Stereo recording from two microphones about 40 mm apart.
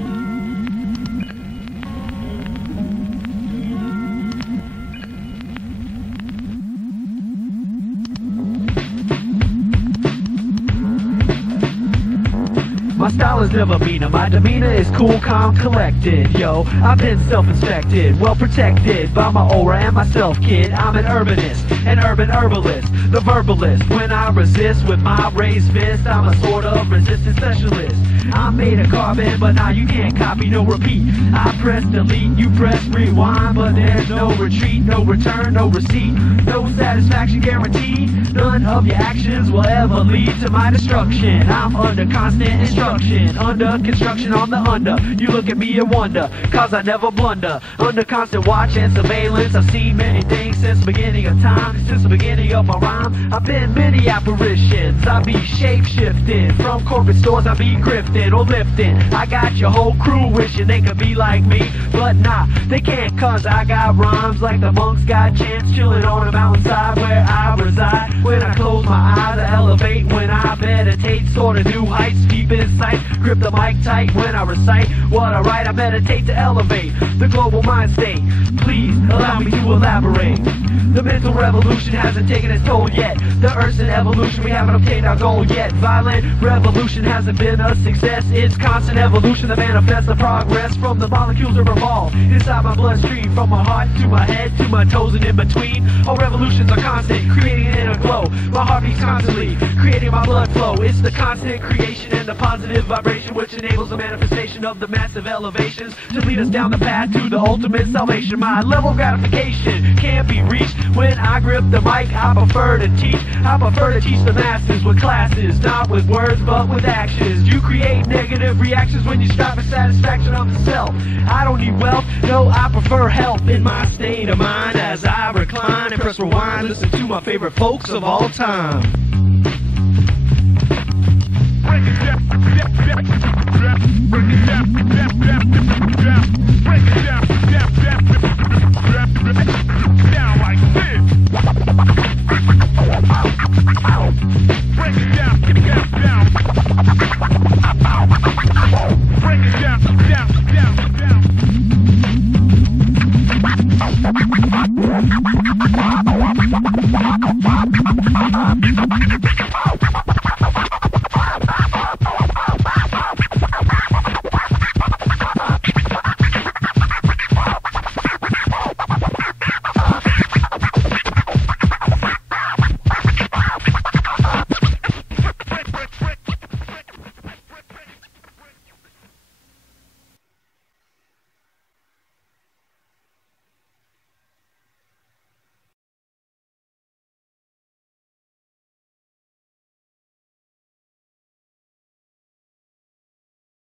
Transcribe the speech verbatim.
My style is never meaner, my demeanor is cool, calm, collected. Yo, I've been self-inspected, well protected by my aura and myself, kid. I'm an urbanist, an urban herbalist, the verbalist. When I resist with my raised fist, I'm a sort of resistance specialist. I'm made of carbon, but now you can't copy, no repeat. I press delete, you press rewind, but there's no retreat, no return, no receipt, no satisfaction guaranteed. None of your actions will ever lead to my destruction. I'm under constant instruction, under construction on the under. You look at me and wonder, cause I never blunder. Under constant watch and surveillance, I've seen many things since the beginning of time. Since the beginning of my rhyme, I've been many apparitions. I be shape-shifting, from corporate stores I be grifting or lifting. I got your whole crew wishing they could be like me, but nah, they can't, cause I got rhymes like the monks got chants, chilling on a mountainside where I reside. When I close my eyes, I elevate. When I meditate, soar to new heights, deep insight. Grip the mic tight when I recite what I write. I meditate to elevate the global mind state. Please allow me to elaborate. The mental revolution hasn't taken its toll yet. The Earth's in evolution, we haven't obtained our goal yet. Violent revolution hasn't been a success. It's constant evolution that manifests the progress from the molecules that revolve inside my bloodstream. From my heart to my head to my toes and in between. All revolutions are constant, creating an inner glow. My heart beats constantly, creating my blood flow. It's the constant creation and the positive vibration which enables the manifestation of the massive elevations to lead us down the path to the ultimate salvation. My level of gratification can't be reached when I grip the mic. I prefer to teach, I prefer to teach the masses with classes, not with words but with actions. You create negative reactions when you strive for satisfaction of the self. I don't need wealth, no, I prefer health. In my state of mind as I recline and press rewind, listen to my favorite folks of all time. Break it down, break it down, break it down, break it down, down like this. Break it down, down, down. Break it down, down, down, down.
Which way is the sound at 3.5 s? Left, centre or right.
Left.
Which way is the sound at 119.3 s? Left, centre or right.
Left.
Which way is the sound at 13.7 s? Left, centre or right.
Left.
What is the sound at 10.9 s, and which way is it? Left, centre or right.
Music, left.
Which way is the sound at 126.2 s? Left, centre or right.
Left.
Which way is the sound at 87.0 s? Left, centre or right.
Left.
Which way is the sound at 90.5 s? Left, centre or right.
Left.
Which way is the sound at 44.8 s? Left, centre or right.
Left.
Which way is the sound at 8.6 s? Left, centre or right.
Left.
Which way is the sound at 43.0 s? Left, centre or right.
Left.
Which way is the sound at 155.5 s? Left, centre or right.
Left.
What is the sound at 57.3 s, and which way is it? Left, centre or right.
Speech, left.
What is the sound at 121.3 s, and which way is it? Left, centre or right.
Speech, left.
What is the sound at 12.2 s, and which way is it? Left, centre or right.
Music, left.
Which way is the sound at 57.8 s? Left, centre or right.
Left.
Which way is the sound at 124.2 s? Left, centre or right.
Left.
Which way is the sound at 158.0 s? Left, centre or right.
Left.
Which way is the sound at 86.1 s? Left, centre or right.
Left.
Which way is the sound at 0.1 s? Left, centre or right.
Left.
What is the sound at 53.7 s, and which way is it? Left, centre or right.
Music, left.